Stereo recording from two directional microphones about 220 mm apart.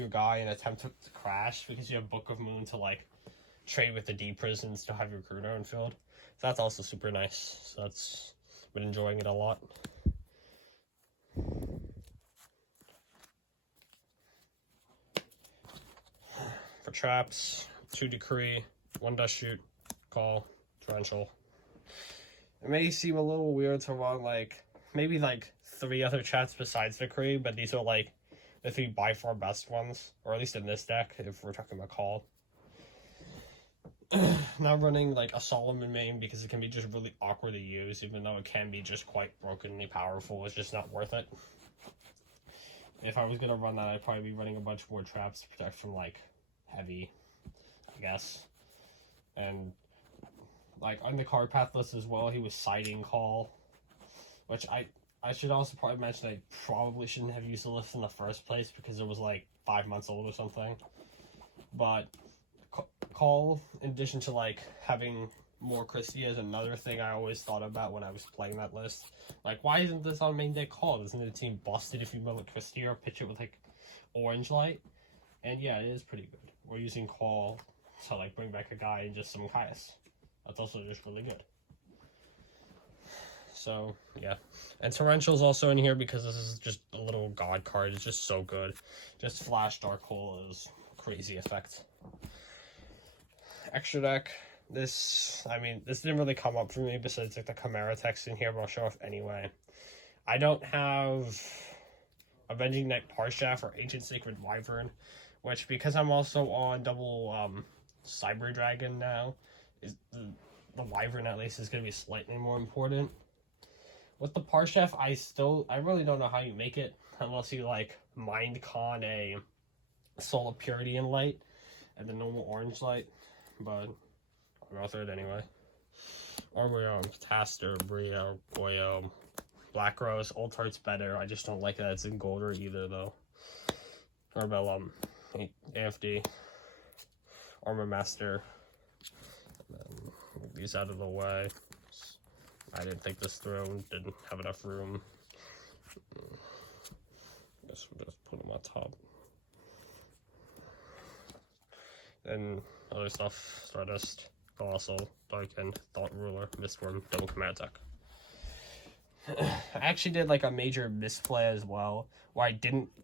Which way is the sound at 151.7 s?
10° left (ahead or behind).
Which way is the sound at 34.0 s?
25° right (ahead or behind).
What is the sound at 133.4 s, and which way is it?
Gasp, 15° left (ahead or behind).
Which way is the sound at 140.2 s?
20° right (ahead or behind).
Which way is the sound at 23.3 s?
10° right (ahead or behind).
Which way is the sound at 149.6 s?
30° right (ahead or behind).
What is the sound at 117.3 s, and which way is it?
Speech, 15° right (ahead or behind).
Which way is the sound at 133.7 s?
15° left (ahead or behind).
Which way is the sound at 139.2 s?
15° right (ahead or behind).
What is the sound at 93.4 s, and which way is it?
Speech, 15° left (ahead or behind).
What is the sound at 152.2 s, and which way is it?
Speech, 10° right (ahead or behind).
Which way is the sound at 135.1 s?
15° left (ahead or behind).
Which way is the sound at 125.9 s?
30° right (ahead or behind).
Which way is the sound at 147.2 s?
30° right (ahead or behind).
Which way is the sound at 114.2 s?
25° right (ahead or behind).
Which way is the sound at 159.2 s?
Centre (ahead or behind).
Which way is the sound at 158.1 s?
20° left (ahead or behind).